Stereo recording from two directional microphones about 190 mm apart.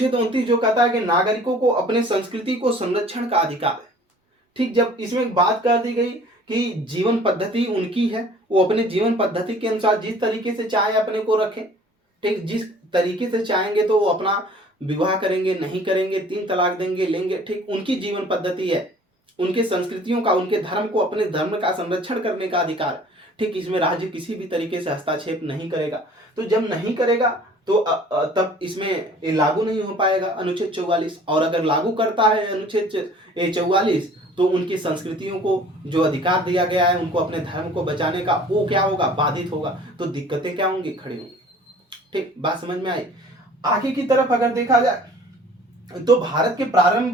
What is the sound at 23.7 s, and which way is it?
Speech, 25° right (ahead or behind).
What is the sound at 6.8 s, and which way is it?
Speech, 30° right (ahead or behind).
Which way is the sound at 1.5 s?
20° right (ahead or behind).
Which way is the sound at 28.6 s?
25° right (ahead or behind).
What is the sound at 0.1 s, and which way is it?
Speech, 25° right (ahead or behind).